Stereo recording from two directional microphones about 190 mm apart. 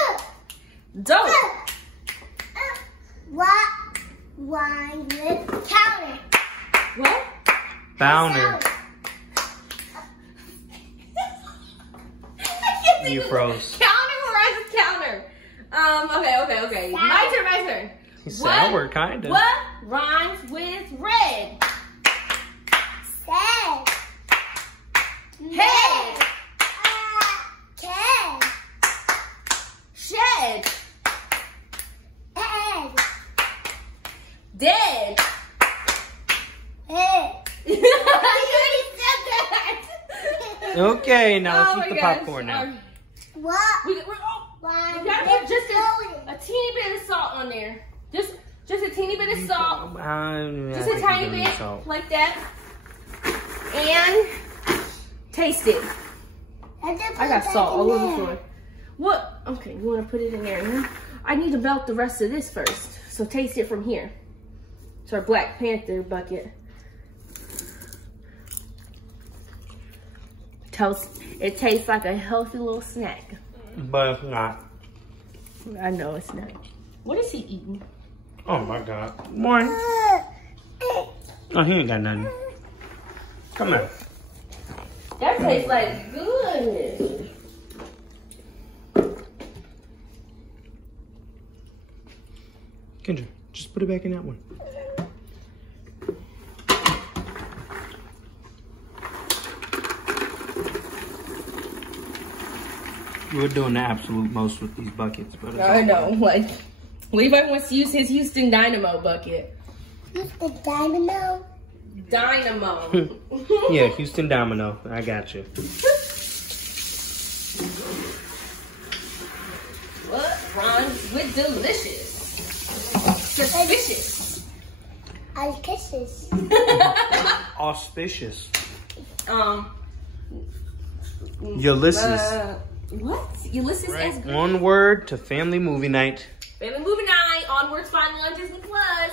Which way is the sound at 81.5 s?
30° left (ahead or behind).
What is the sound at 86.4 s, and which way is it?
Chuckle, centre (ahead or behind).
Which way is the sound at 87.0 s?
25° left (ahead or behind).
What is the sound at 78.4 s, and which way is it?
Speech, 5° left (ahead or behind).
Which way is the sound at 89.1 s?
Centre (ahead or behind).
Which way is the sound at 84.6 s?
Centre (ahead or behind).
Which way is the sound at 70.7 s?
Centre (ahead or behind).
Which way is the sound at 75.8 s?
5° right (ahead or behind).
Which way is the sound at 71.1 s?
Centre (ahead or behind).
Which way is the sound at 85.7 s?
Centre (ahead or behind).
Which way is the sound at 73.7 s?
10° left (ahead or behind).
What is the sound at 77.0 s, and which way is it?
A woman's voice, 35° left (ahead or behind).